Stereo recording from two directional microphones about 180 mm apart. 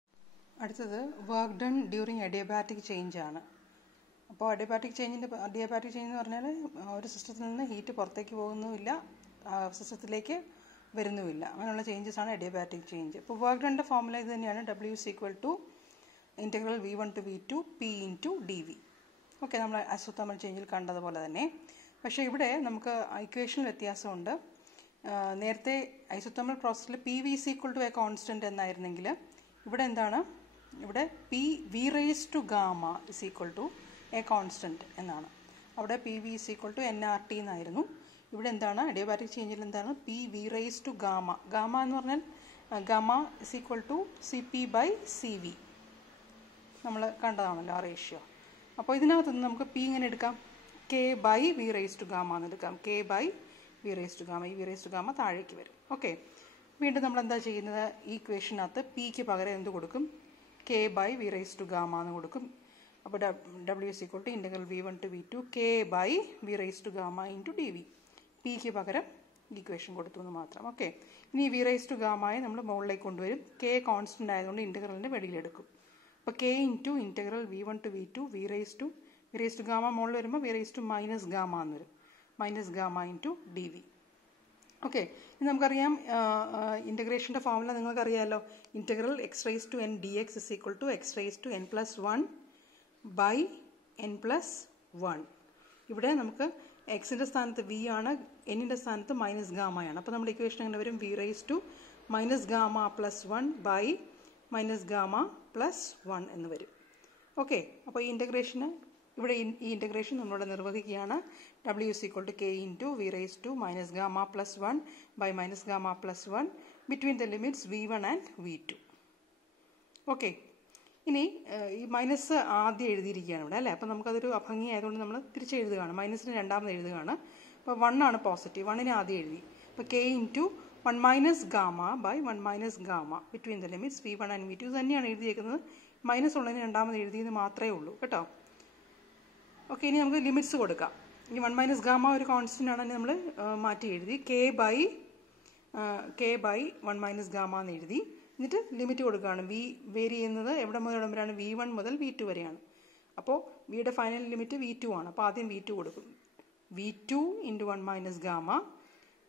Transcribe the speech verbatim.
അടുത്തത് work done during adiabatic change ആണ്. അപ്പോൾ അഡിയബാറ്റിക് ചേഞ്ചിൻ്റെ അഡിയബാറ്റിക് ചേഞ്ച് എന്ന് പറഞ്ഞാൽ ഒരു സിസ്റ്റത്തിൽ നിന്ന് ഹീറ്റ് പുറത്തേക്ക് പോകുന്നുമില്ല, സിസ്റ്റത്തിലേക്ക് വരുന്നുമില്ല, അങ്ങനെയുള്ള ചേഞ്ചസ് ആണ് അഡിയബാറ്റിക് ചേഞ്ച്. അപ്പോൾ വർക്ക് ഡണ്ണിൻ്റെ ഫോർമുല ഇത് തന്നെയാണ്, W is equal to integral V one two V two P in to D V. Okay, നമ്മൾ ഐസോതെർമൽ ചേഞ്ചിൽ കണ്ടതുപോലെ തന്നെ. പക്ഷേ ഇവിടെ നമുക്ക് ഇക്വേഷനിൽ വ്യത്യാസമുണ്ട്. നേരത്തെ ഐസോതെർമൽ പ്രോസസ്സിൽ P V is equal to A constant എന്നായിരുന്നെങ്കിൽ ഇവിടെ എന്താണ്, ഇവിടെ P V rays to gamma is equal to A constant എന്നാണ്. അവിടെ P V is equal to N R T എന്നായിരുന്നു. ഇവിടെ എന്താണ്, അഡിയബാറ്റിക് ചേഞ്ചിൽ എന്താണ്, P V rays to gamma. Gamma എന്ന് പറഞ്ഞാൽ gamma is equal to C P by C V, നമ്മൾ കണ്ടതാണല്ലോ ആ റേഷ്യോ. അപ്പോൾ ഇതിനകത്ത് നിന്ന് നമുക്ക് പി ഇങ്ങനെ എടുക്കാം, K by V rays to gamma എന്ന് എടുക്കാം. K by V rays to gamma, ഈ വി റേസ് ടു ഗാമ താഴേക്ക് വരും. ഓക്കെ, വീണ്ടും നമ്മൾ എന്താ ചെയ്യുന്നത്, ഈ ഇക്വേഷനകത്ത് പിക്ക് പകരം എന്ത് കൊടുക്കും, K by V rays to gamma എന്ന് കൊടുക്കും. അപ്പോൾ W is equal to integral V one two V two K by V rays to gamma in to D V. പിക്ക് പകരം ഇക്വേഷൻ കൊടുത്തു എന്ന് മാത്രം. ഓക്കെ, ഇനി വി റേസ് ടു ഗാമയെ നമ്മൾ മുകളിലേക്ക് കൊണ്ടുവരും. കെ കോൺസ്റ്റന്റ് ആയതുകൊണ്ട് ഇൻറ്റഗ്രലിൻ്റെ വെളിയിലെടുക്കും. അപ്പോൾ K into integral V one two V two V rays to V rays to gamma മുകളിൽ വരുമ്പോൾ V rays to minus gamma എന്ന് വരും, minus gamma into D V. Okay, ഇനി നമുക്കറിയാം ഇൻറ്റഗ്രേഷൻ്റെ ഫോർമുല നിങ്ങൾക്കറിയാമല്ലോ, integral X raise to N D X is equal to X raise to N plus one by N plus one. ഇവിടെ നമുക്ക് എക്സിൻ്റെ സ്ഥാനത്ത് V ആണ്, എന്നിൻ്റെ സ്ഥാനത്ത് മൈനസ് ഗാമയാണ്. അപ്പോൾ നമ്മുടെ ഇക്വേഷൻ എങ്ങനെ വരും, V rays to minus gamma plus one by minus gamma plus one എന്ന് വരും. ഓക്കെ, അപ്പോൾ ഈ ഇൻറ്റഗ്രേഷന് ഇവിടെ ഈ ഇൻറ്റഗ്രേഷൻ നമ്മളിവിടെ നിർവഹിക്കുകയാണ്. W is equal to K into V rays to minus gamma plus one by minus gamma plus one between the limits V one and V two. Okay, ഇനി ഈ minus ആദ്യം എഴുതിയിരിക്കുകയാണ് ഇവിടെ അല്ലേ. അപ്പോൾ നമുക്കതൊരു അഭംഗി ആയതുകൊണ്ട് നമ്മൾ തിരിച്ചെഴുതുകയാണ്, മൈനസിന് രണ്ടാമത് എഴുതുകയാണ്. അപ്പോൾ വൺ ആണ് പോസിറ്റീവ്, വണ്ണിനെ ആദ്യം എഴുതി. അപ്പോൾ K into one minus gamma by one minus gamma between the limits V one and V two തന്നെയാണ് എഴുതിയേക്കുന്നത്. മൈനസ് ഉള്ളതിന് രണ്ടാമത് എഴുതിയത് മാത്രമേ ഉള്ളൂ കേട്ടോ. ഓക്കെ, ഇനി നമുക്ക് ലിമിറ്റ്സ് കൊടുക്കാം. ഈ വൺ മൈനസ് ഗാമ ഒരു കോൺസ്റ്റന്റ് ആണെന്ന് നമ്മൾ മാറ്റി എഴുതി. K by K by one minus gamma എന്ന് എഴുതി. എന്നിട്ട് ലിമിറ്റ് കൊടുക്കുകയാണ്. വി വേരി ചെയ്യുന്നത് എവിടെ മുതൽ എവിടെ വരെയാണ്, വി വൺ മുതൽ വി ടു വരെയാണ്. അപ്പോൾ വിയുടെ ഫൈനൽ ലിമിറ്റ് വി ടു ആണ്. അപ്പോൾ ആദ്യം വി ടു കൊടുക്കും. V two into one minus gamma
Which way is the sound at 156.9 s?
15° left (ahead or behind).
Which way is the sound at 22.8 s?
20° left (ahead or behind).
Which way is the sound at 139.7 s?
15° left (ahead or behind).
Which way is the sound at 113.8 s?
15° left (ahead or behind).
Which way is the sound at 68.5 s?
15° left (ahead or behind).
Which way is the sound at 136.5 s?
15° left (ahead or behind).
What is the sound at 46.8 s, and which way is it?
Speech, 15° left (ahead or behind).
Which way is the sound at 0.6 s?
20° left (ahead or behind).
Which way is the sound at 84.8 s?
15° left (ahead or behind).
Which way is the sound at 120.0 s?
15° left (ahead or behind).